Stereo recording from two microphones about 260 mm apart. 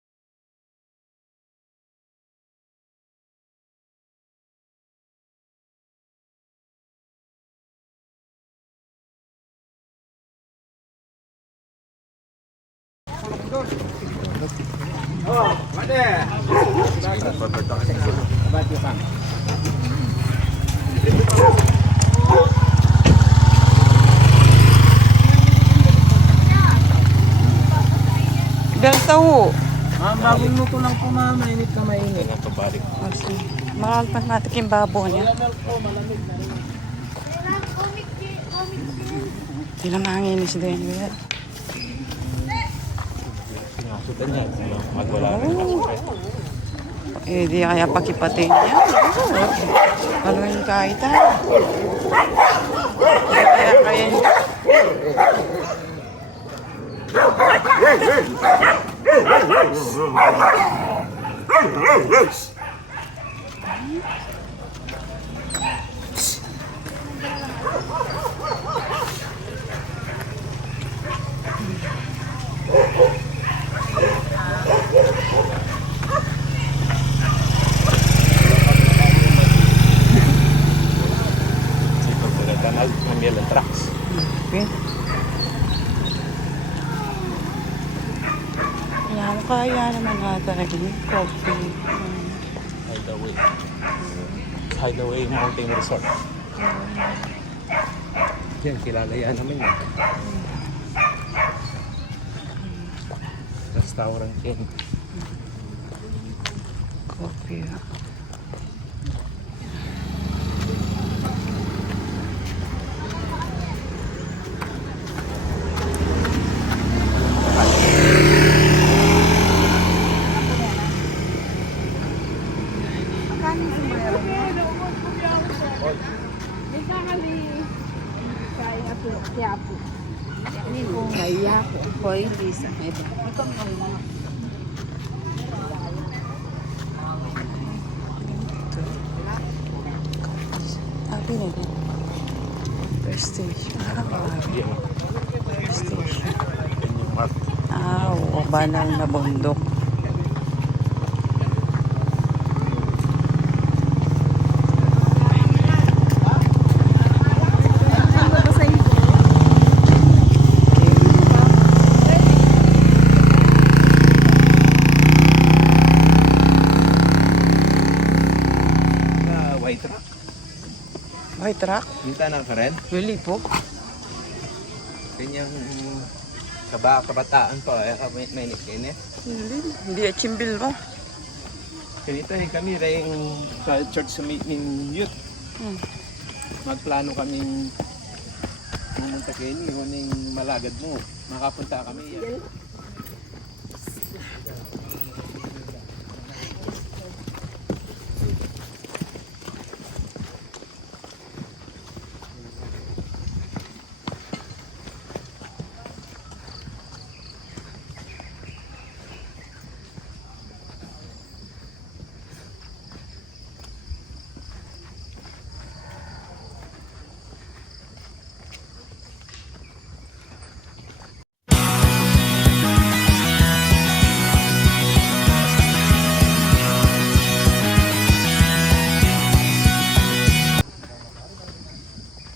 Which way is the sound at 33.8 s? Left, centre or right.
Centre.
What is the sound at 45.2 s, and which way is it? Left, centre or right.
Speech, left.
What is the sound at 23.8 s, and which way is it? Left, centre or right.
Vehicle, left.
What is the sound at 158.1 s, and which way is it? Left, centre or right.
Vehicle, centre.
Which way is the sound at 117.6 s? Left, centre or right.
Left.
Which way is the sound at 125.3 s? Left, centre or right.
Left.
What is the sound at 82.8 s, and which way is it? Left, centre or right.
Vehicle, left.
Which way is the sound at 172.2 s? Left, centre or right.
Left.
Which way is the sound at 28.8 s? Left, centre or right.
Centre.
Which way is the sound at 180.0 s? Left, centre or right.
Centre.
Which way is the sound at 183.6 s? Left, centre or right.
Left.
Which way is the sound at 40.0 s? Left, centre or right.
Centre.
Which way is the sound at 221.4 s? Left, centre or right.
Centre.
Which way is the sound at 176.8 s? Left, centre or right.
Left.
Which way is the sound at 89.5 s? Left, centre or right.
Centre.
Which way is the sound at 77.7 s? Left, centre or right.
Left.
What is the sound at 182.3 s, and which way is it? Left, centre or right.
Speech, left.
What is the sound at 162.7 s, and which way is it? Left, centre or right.
Vehicle, left.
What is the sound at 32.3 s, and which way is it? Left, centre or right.
Speech, left.